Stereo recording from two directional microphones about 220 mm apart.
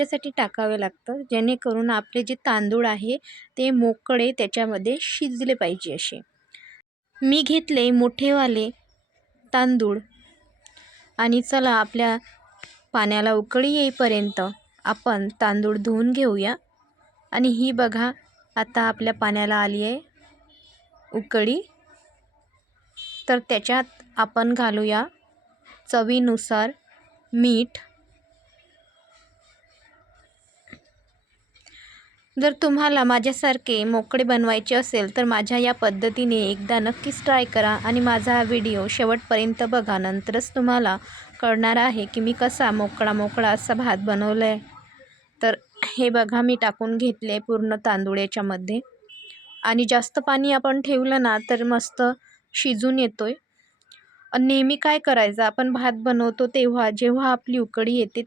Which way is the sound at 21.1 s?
15° right (ahead or behind).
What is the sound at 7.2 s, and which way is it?
A woman's voice, 25° right (ahead or behind).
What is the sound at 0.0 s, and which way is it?
A woman's voice, 20° right (ahead or behind).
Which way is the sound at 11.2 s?
20° right (ahead or behind).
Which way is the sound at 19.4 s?
15° right (ahead or behind).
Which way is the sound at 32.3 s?
20° right (ahead or behind).